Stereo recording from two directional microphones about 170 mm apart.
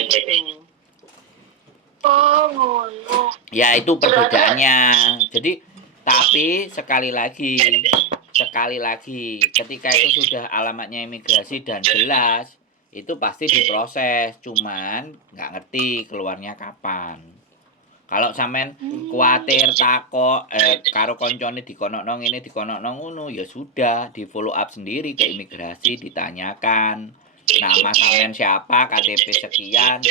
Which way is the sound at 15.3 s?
55° left (ahead or behind).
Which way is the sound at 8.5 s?
55° left (ahead or behind).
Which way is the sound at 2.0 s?
35° right (ahead or behind).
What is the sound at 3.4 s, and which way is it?
Speech, 50° left (ahead or behind).